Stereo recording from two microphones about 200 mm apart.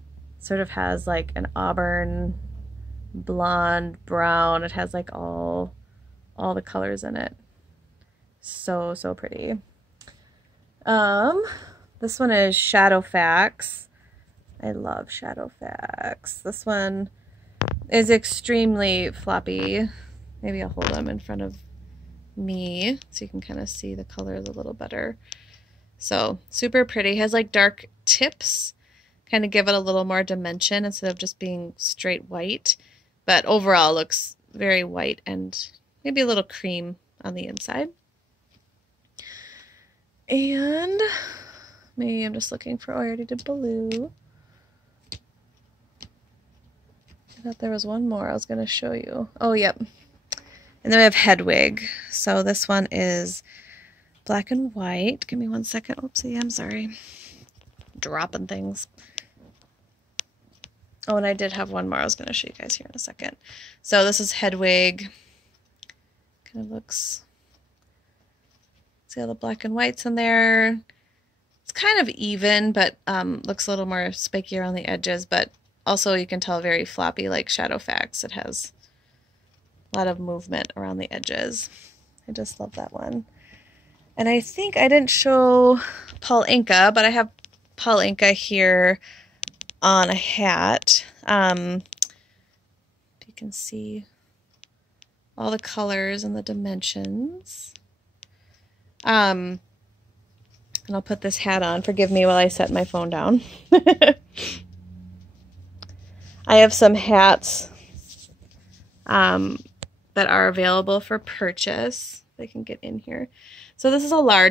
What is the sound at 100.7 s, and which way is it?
Speech, 5° right (ahead or behind).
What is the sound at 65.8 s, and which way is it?
Chewing, centre (ahead or behind).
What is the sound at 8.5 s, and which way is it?
A woman's voice, 5° right (ahead or behind).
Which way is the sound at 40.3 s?
15° right (ahead or behind).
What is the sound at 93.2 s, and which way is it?
Speech, centre (ahead or behind).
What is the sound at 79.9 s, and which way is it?
A woman's voice, 5° left (ahead or behind).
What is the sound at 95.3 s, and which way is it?
Speech, centre (ahead or behind).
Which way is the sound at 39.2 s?
20° right (ahead or behind).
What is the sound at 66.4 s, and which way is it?
Speech, centre (ahead or behind).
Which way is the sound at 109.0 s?
5° right (ahead or behind).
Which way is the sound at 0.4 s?
10° right (ahead or behind).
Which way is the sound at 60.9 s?
10° right (ahead or behind).